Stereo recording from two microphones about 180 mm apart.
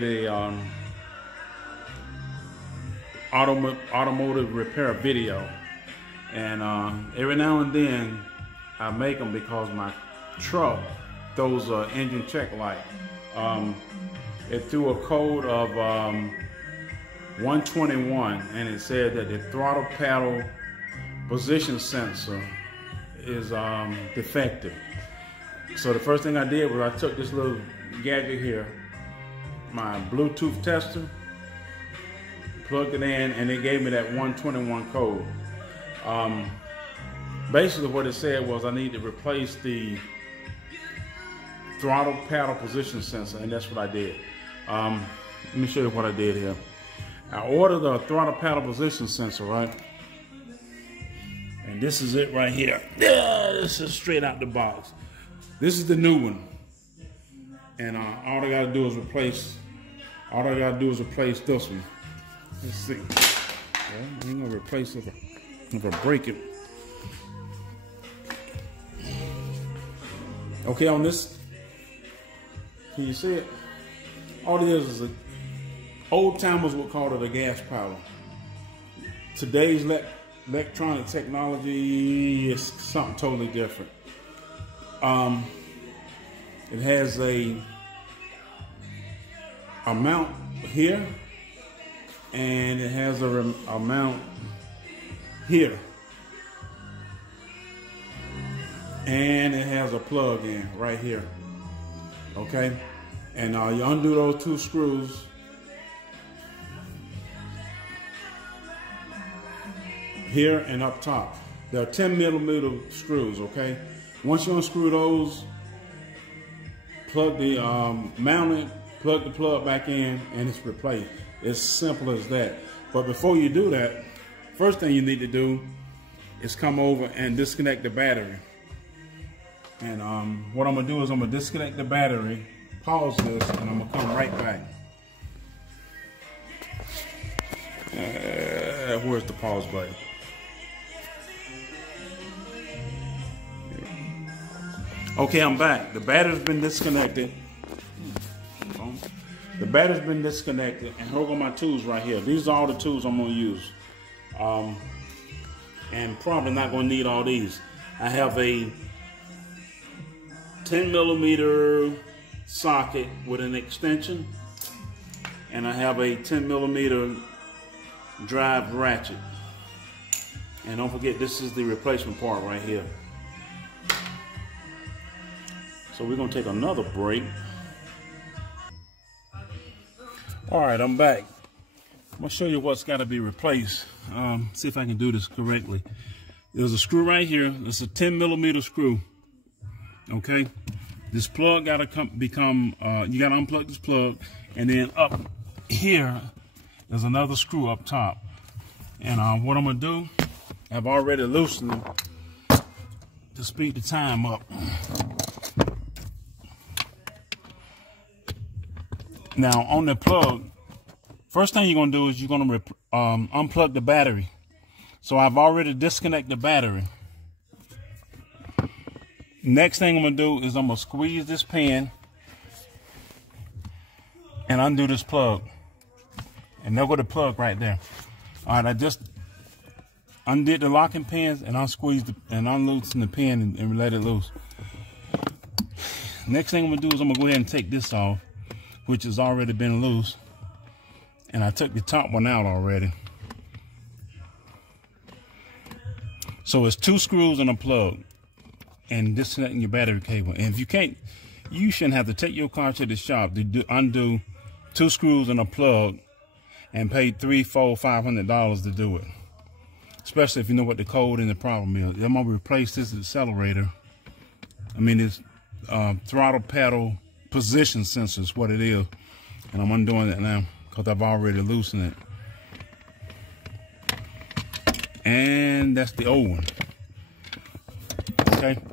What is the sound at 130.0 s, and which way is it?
Mantra, 25° right (ahead or behind).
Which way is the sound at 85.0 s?
35° right (ahead or behind).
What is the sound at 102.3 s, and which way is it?
Speech, 35° right (ahead or behind).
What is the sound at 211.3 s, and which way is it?
Speech, 30° left (ahead or behind).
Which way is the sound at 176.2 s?
25° right (ahead or behind).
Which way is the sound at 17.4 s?
Centre (ahead or behind).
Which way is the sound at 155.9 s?
40° right (ahead or behind).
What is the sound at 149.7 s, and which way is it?
A man's voice, 20° right (ahead or behind).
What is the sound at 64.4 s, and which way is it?
A man's voice, 75° right (ahead or behind).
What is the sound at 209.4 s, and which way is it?
Speech, 30° left (ahead or behind).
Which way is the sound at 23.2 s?
Centre (ahead or behind).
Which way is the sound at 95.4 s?
35° right (ahead or behind).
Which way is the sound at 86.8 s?
25° right (ahead or behind).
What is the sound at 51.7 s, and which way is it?
Speech, 45° right (ahead or behind).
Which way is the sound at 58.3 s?
45° right (ahead or behind).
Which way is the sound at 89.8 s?
30° right (ahead or behind).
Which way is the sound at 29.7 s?
5° left (ahead or behind).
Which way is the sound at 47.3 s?
5° right (ahead or behind).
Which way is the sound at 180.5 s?
55° left (ahead or behind).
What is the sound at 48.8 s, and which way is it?
Speech, 25° right (ahead or behind).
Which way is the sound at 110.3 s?
40° right (ahead or behind).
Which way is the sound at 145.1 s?
5° right (ahead or behind).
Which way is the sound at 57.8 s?
65° right (ahead or behind).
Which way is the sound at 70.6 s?
30° right (ahead or behind).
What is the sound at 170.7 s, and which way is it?
A man's voice, 25° right (ahead or behind).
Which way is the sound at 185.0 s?
35° left (ahead or behind).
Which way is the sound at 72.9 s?
25° right (ahead or behind).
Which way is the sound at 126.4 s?
70° right (ahead or behind).